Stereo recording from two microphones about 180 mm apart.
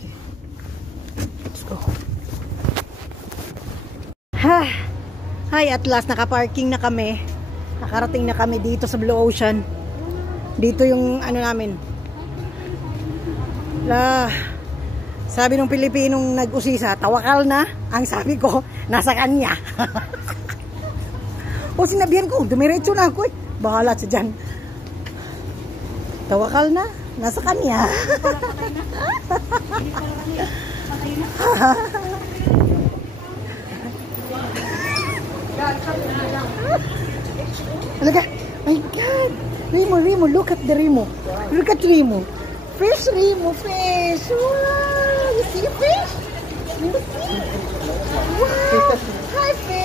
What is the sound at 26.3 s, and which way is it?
A woman's voice, 20° right (ahead or behind).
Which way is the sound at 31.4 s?
15° right (ahead or behind).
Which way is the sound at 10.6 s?
15° right (ahead or behind).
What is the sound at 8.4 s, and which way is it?
Speech, 20° right (ahead or behind).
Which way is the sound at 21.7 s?
10° right (ahead or behind).